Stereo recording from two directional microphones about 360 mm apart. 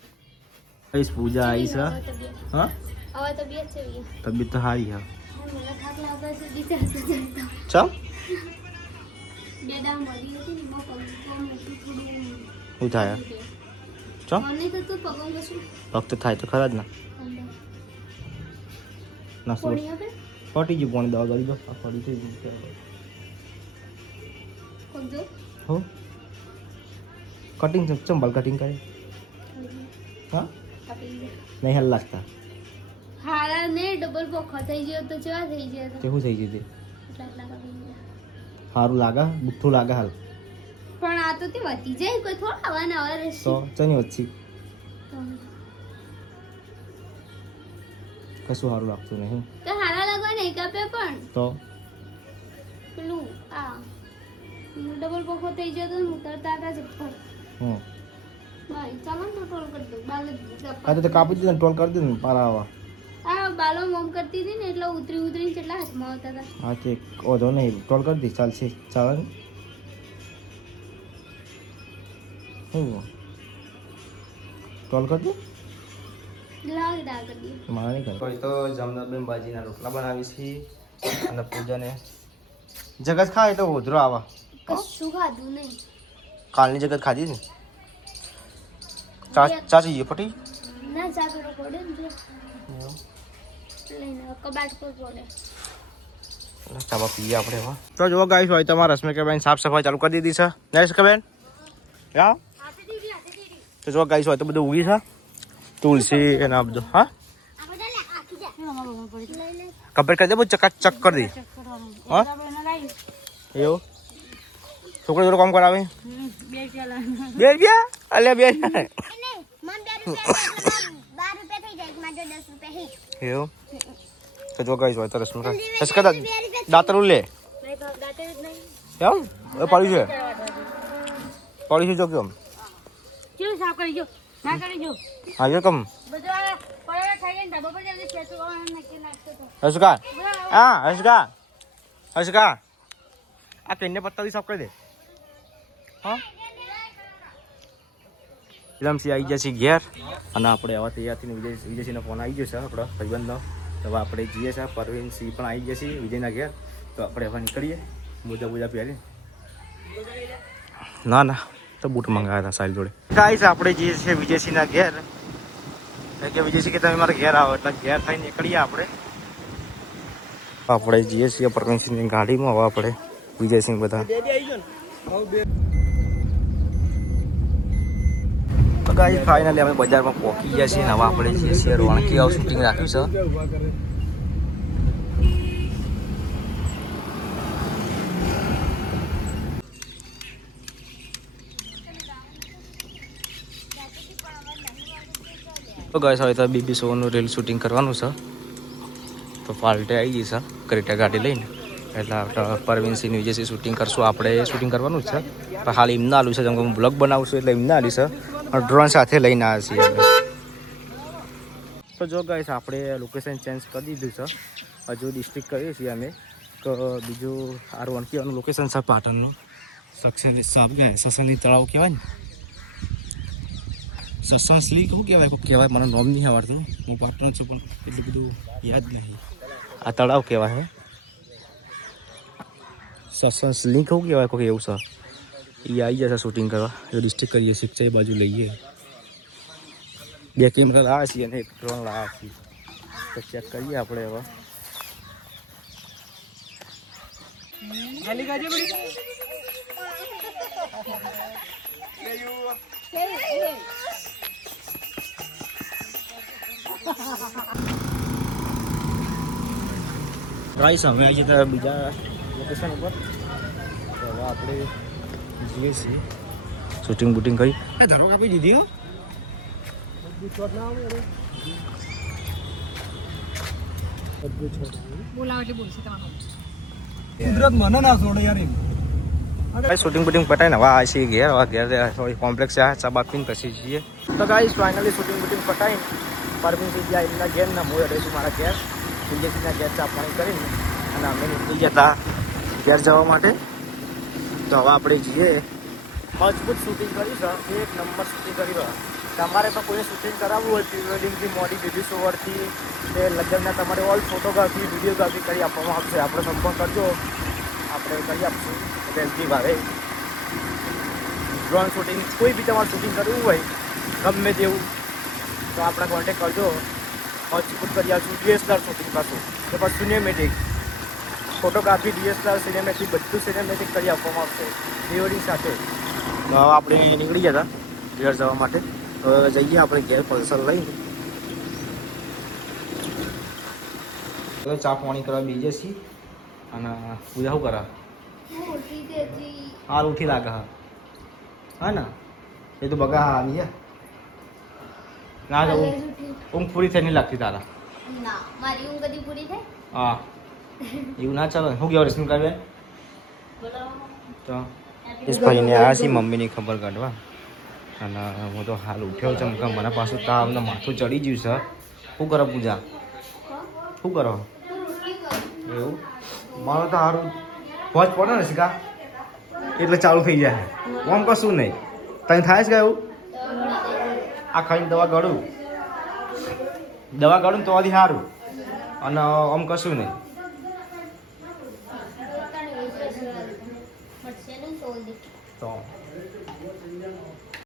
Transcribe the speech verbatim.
Guys पूजा आई सा हां હવે તબિયત છે તબિયત તો સારી છે મને થાક લાગે છે બીજા ચમ બેડા મળી હતી ને મો કોમ કોમ થોડું હું થાય ચમ મને તો તું પગમ ગસું પગ તો થાય તો ખરા જ ના ના પોણી આપે પટી જ પોણી દવા ગળી દો આ પડી થઈ ગઈ કોણ જો હો कटिंग चम बाल कटिंग करे हां नहीं हल लगता हारा ने डबल पोखा થઈ ગયો તો ચવા થઈ ગયો તો શું થઈ ગયું તે હારું લાગા બુઠ્ઠું લાગા હાલ પણ આ તો તે વધી જાય કોઈ થોડા આવવાના આવે રહેશે તો ચની વચ્ચી કશું હારું લાગતું નહીં તો હારા લાગવા નહીં કાપે પણ તો પેલું આ ડબલ પોખો થઈ ગયો તો ઉતરતા હતા ચપ્પલ હમ ભાઈ ચાલો તો ટોલ કરી દો બાલ આ તો કાપી દે ટોલ કરી દે ને પારા આવા આ બાલો મોમ કરતી હતી ને એટલે ઉતરી ઉતરીને કેટલા હાથમાં આવતા હતા હા તે ઓધો નહીં ટોલ કરી દે ચાલશે ચાલ હું ટોલ કરી દે લાવ દા કરી દે મારા નહીં કરે તો જમનાબેન બાજીના રોટલા બનાવી છે અને પૂજાને જગત ખાય તો ઓધરો આવા કશું ખાધું નહીં કાલની જગત ખાધી ને ચા ચા જોઈએ પટી ના ચા પેલો પડે ને લઈને કબાટ પર પડે ચાલો પીએ આપણે હવે તો જો ગાઈસ હોય તમારા રશ્મિકાબેન સાફ સફાઈ ચાલુ કરી દીધી છે રશ્મિકાબેન યા આપી દીધી આપી દીધી તો જો ગાઈસ હોય તો બધું ઉગી છે તુલસી અને આ બધું હા કમ્પ્લીટ કરી દે બહુ ચકાચક કરી દે હા એવું છોકરો જોડે કામ કરાવે બે રૂપિયા અલે બે મન બે રૂપિયા બાર રૂપિયા થઈ જાય માજો દસ રૂપિયા હી એવું તો જો ગાઈસ હોય તો રસમકા રસકા દાતરું લે નહીં દાતર જ નહીં કેમ એ પાડી છે પાડી છે જો કેમ કેવું સાફ કરી જો ના કરી જો હા જો કમ બધા પડે ખાઈ ગઈ ડબ્બા પર જલ્દી ખેતો નક્કી નાખતો તો રસકા હા રસકા રસકા આ કેને પત્તાથી સાફ કરી દે હા ઇલમસી આવી ગયા છે ઘેર અને આપણે આવા તૈયારથી વિજય વિજયસિંહનો ફોન આવી ગયો છે આપણો ભાઈબંધનો તો આપણે જઈએ છીએ પરવીનસિંહ પણ આવી ગયા છે વિજયના ઘેર તો આપણે હવે નીકળીએ મોજા મોજા પહેરી ના ના તો બૂટ મંગાવ્યા હતા સારી જોડે ગાઈસ આપણે જઈએ છીએ વિજયસિંહના ઘેર કે વિજયસિંહ કે તમે મારા ઘેર આવો એટલે ઘેર થઈને નીકળીએ આપણે આપણે જઈએ છીએ પરવીનસિંહની ગાડીમાં હવે આપણે વિજયસિંહ બધા તો ગાઈસ ફાઇનલી અમે બજારમાં પહોંચી ગયા છીએ હવે આપણે જઈએ છીએ રોણકી આવ શૂટિંગ રાખ્યું છે તો ગાઈસ હવે તો બીબી શોનું રીલ શૂટિંગ કરવાનું છે. તો પાર્ટી આવી ગઈ છે ક્રેટા ગાડી લઈને, એટલે પરવીનસિંહ વિજયસિંહ શૂટિંગ કરશું. આપણે શૂટિંગ કરવાનું જ છે, પણ હાલ એમને આલું છે, જેમ કે હું બ્લોગ બનાવું છું એટલે એમને આલી છે. ડ્રોન સાથે લઈને આવ્યા છીએ. તો જો ગાઈસ આપણે લોકેશન ચેન્જ કરી દીધું છે. હજુ ડિસ્ટ્રિક્ટ કરીએ છીએ અમે, તો બીજું આર વન કેવાનું લોકેશન છે પાટણનું. સક્સેસ સસનલી તળાવ કહેવાય ને, સસનસલી શું કહેવાય કોઈ કહેવાય, મને નામ નહીં આવડતું. હું પાટણ છું પણ એટલું બધું યાદ નહીં. આ તળાવ કહેવાય હે સસનસલી શું કહેવાય કોઈ એવું છે. એ આવી જશે શૂટિંગ કરવા. એ ડિસ્ટ્રિક્ટ કરીએ શિક્ષા એ બાજુ લઈએ. બે કેમેરા લાવ્યા છીએ અને એક ડ્રોન લાવ્યા છીએ. તો ચેક કરીએ આપણે હવે. રાઈસ અમે આવી જતા બીજા લોકેશન ઉપર. તો હવે આપણે જઈએ છીએ શૂટિંગ બૂટિંગ કરી. ધારો કાપી દીધી હો. શૂટિંગ બૂટિંગ પટાઈને હવે આ છીએ ઘેર. હવે ઘેર થોડી કોમ્પ્લેક્સ છે, ચા બા પીને પછી જઈએ. તો ગાઈસ ફાઇનલી શૂટિંગ બૂટિંગ પટાઈને પરવીનસિંહ ગયા એમના ઘેર ના હું રહીશું મારા ઘેર. વિજયસિંહના ઘેર ચા પાણી કરીને અને અમે નીકળી ગયા હતા ઘેર જવા માટે. તો હવે આપણે જઈએ. મજબૂત શૂટિંગ કરી છે, એક નંબર શૂટિંગ કરી રહ્યો. તમારે પણ કોઈ શૂટિંગ કરાવવું હોય પ્રી વેડિંગથી મોડી બેબી શોવરથી કે લગ્નના તમારે ઓલ ફોટોગ્રાફી વિડીયોગ્રાફી કરી આપવામાં આવશે. આપણે સંપર્ક કરજો, આપણે કરી આપશું જલ્દી ભાવે. ડ્રોન શૂટિંગ કોઈ બી તમારે શૂટિંગ કરવું હોય ગમે તેવું તો આપણે કોન્ટેક કરજો. મજબૂત કરી આપશું. ડીએસએલઆર શૂટિંગ પાછું કે પછી સિનેમેટિક ફોટોગ્રાફી, ડીએસએલઆર સિનેમેટિક બધું સિનેમેટિક કરી આપવામાં આવશે પ્રી વેડિંગ સાથે. તો હવે આપણે નીકળી ગયા હતા ઘેર જવા માટે. તો જઈએ આપણે ઘેર પલ્સર લઈને. ચા પાણી કરવા બીજે છીએ અને પૂજા શું કરા હાલ ઉઠી લાગે હા હા ને એ તો બગા આવી ના જવું. ઊંઘ પૂરી થઈ નહીં લાગતી તારા? હા એવું ના ચાલે. શું કહેવાય રશ્મિ કાવ્યા? તો ભાઈને આ છે મમ્મીની ખબર કાઢવા. અને હું તો હાલ ઉઠ્યો છું કે મને પાછું તાવ ને માથું ચડી ગયું છે. શું કરો પૂજા? શું કરો એવું? મારો તો સારું ફોજ પડે ને શીખા એટલે ચાલુ થઈ જાય. આમ કશું નહીં. તને થાય છે કે એવું? આ ખાઈને દવા ગળું દવા ગળું તો આથી સારું. અને આમ કશું નહીં. તો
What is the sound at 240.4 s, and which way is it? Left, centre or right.
Speech, centre.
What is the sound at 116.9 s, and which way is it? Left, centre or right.
Speech, centre.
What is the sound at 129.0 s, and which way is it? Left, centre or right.
Speech, centre.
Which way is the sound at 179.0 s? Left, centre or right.
Centre.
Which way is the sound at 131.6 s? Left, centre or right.
Centre.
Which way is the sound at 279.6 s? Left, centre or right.
Centre.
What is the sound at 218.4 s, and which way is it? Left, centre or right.
Speech, centre.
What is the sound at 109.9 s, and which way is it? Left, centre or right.
Speech, centre.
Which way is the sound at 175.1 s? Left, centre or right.
Left.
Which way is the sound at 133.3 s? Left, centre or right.
Centre.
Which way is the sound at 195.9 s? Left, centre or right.
Centre.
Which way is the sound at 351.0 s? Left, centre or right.
Centre.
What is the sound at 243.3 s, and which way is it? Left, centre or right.
Speech, centre.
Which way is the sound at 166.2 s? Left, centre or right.
Centre.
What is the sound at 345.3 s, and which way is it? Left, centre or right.
A man's voice, centre.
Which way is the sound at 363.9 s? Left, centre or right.
Centre.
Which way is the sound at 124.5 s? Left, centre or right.
Centre.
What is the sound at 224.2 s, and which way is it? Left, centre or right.
Speech, centre.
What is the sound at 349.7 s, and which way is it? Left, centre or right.
A man's voice, centre.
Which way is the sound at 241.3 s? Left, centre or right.
Centre.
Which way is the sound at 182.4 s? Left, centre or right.
Centre.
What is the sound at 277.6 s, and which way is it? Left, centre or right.
Speech, left.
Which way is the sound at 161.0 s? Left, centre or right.
Centre.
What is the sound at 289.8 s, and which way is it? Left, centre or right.
Speech, centre.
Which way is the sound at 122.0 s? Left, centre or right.
Centre.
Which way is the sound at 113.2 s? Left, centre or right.
Centre.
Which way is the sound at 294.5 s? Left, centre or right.
Centre.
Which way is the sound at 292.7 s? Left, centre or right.
Centre.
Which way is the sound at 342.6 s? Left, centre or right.
Centre.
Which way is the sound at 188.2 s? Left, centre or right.
Left.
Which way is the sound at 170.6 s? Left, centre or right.
Centre.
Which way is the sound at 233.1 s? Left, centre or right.
Centre.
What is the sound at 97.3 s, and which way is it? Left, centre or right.
Speech, centre.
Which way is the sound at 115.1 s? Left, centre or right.
Centre.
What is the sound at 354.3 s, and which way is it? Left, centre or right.
A man's voice, centre.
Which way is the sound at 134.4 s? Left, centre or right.
Centre.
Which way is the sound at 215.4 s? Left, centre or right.
Centre.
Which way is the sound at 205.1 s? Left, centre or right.
Centre.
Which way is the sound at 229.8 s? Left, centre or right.
Centre.